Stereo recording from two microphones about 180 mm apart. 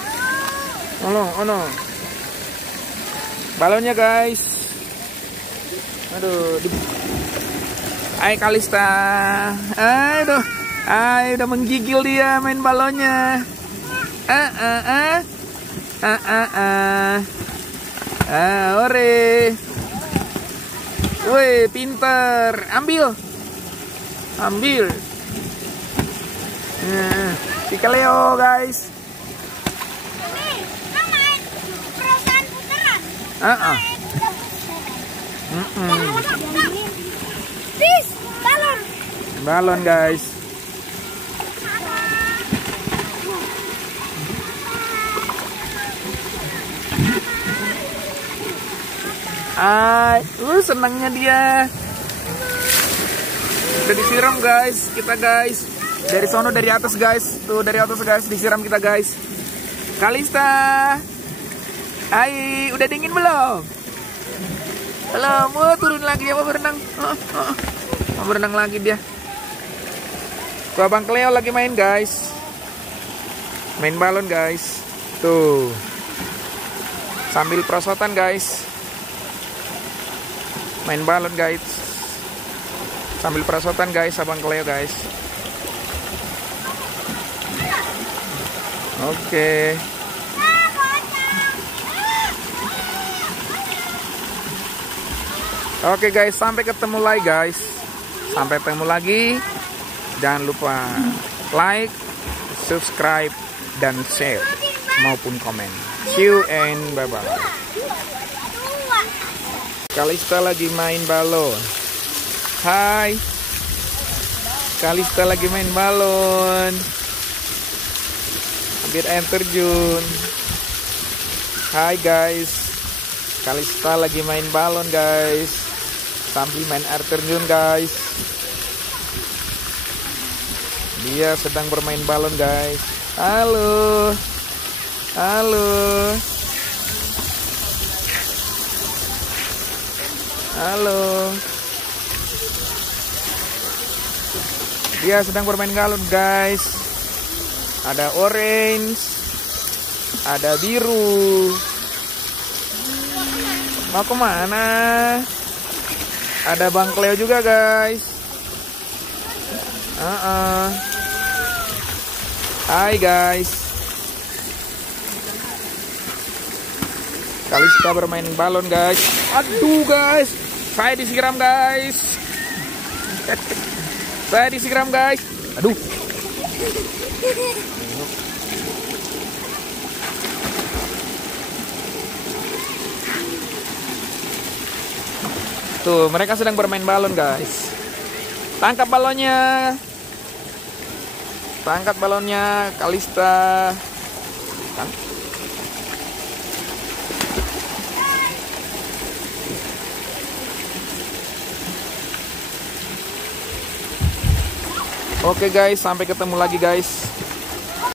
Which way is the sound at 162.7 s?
5° right (ahead or behind).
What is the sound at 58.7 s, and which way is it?
Speech, centre (ahead or behind).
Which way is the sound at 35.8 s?
10° left (ahead or behind).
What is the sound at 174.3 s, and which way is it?
Speech, 5° right (ahead or behind).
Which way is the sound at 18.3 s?
Centre (ahead or behind).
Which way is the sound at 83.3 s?
Centre (ahead or behind).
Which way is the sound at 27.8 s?
15° left (ahead or behind).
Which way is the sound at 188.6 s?
5° left (ahead or behind).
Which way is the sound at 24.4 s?
5° left (ahead or behind).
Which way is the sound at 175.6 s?
15° right (ahead or behind).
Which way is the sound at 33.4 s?
5° left (ahead or behind).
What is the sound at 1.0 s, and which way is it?
Speech, 10° right (ahead or behind).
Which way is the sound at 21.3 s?
Centre (ahead or behind).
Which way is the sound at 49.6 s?
10° right (ahead or behind).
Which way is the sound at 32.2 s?
30° left (ahead or behind).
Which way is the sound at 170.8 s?
5° right (ahead or behind).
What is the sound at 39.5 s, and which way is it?
Speech, 5° left (ahead or behind).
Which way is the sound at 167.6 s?
5° right (ahead or behind).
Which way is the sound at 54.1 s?
10° right (ahead or behind).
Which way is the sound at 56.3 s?
15° left (ahead or behind).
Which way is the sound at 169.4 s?
20° right (ahead or behind).